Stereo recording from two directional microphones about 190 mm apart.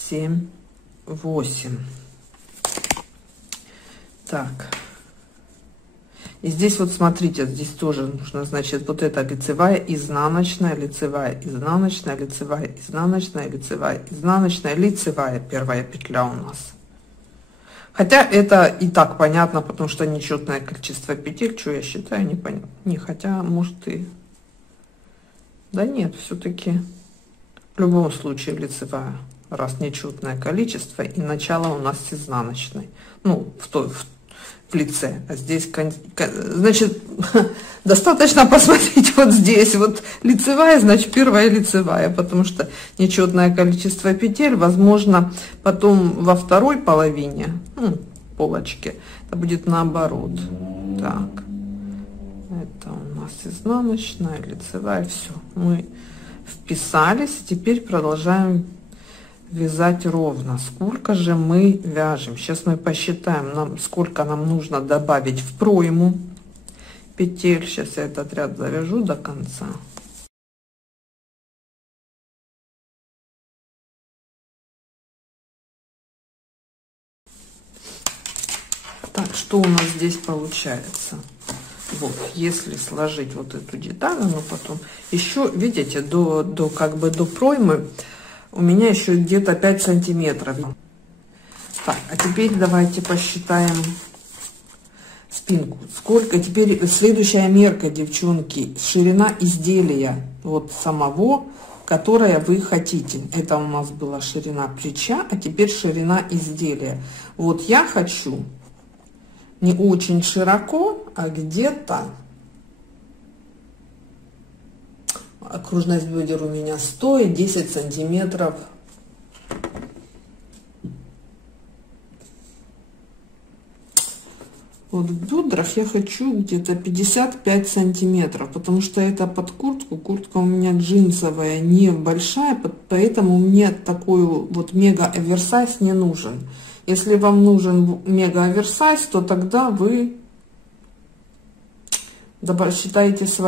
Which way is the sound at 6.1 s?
10° right (ahead or behind).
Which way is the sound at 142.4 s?
25° right (ahead or behind).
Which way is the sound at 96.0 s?
20° right (ahead or behind).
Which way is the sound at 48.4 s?
Centre (ahead or behind).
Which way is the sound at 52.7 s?
5° right (ahead or behind).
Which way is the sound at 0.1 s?
10° right (ahead or behind).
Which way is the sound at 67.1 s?
5° right (ahead or behind).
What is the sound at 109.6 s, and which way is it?
Speech, 25° right (ahead or behind).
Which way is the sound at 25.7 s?
5° right (ahead or behind).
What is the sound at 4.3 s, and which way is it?
Speech, 5° right (ahead or behind).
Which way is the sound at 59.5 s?
5° right (ahead or behind).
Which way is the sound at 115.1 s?
20° right (ahead or behind).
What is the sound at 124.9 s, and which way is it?
Speech, 30° right (ahead or behind).